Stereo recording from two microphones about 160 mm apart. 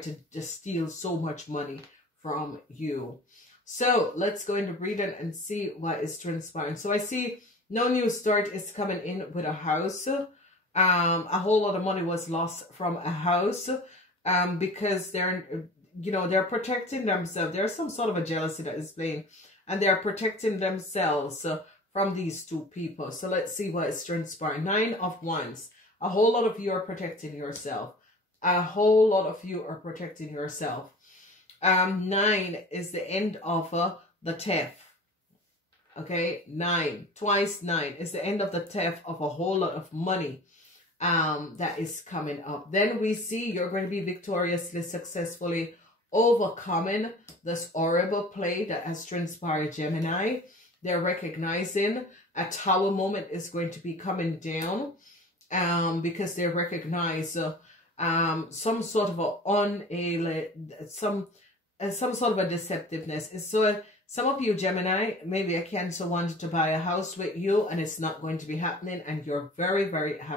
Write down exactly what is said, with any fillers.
to just steal so much money from you. So let's go into reading and see what is transpiring. So I see no new start is coming in with a house. Um, a whole lot of money was lost from a house um, because they're, you know, they're protecting themselves. There's some sort of a jealousy that is playing, and they're protecting themselves uh, from these two people. So let's see what is transpiring. Nine of Wands. A whole lot of you are protecting yourself. A whole lot of you are protecting yourself. Um, nine is the end of uh, the theft. Okay, nine, twice nine is the end of the theft of a whole lot of money um, that is coming up. Then we see you're going to be victoriously, successfully overcoming this horrible play that has transpired, Gemini. They're recognizing a tower moment is going to be coming down um, because they recognize uh, um, some sort of a on a some uh, some sort of a deceptiveness. And so some of you, Gemini, maybe a Cancer wanted to buy a house with you and it's not going to be happening, and you're very, very happy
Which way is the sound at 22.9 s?
55° left (ahead or behind).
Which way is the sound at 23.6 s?
55° left (ahead or behind).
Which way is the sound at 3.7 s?
50° left (ahead or behind).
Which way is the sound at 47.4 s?
55° left (ahead or behind).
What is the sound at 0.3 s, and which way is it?
Speech, 45° left (ahead or behind).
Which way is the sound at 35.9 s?
45° left (ahead or behind).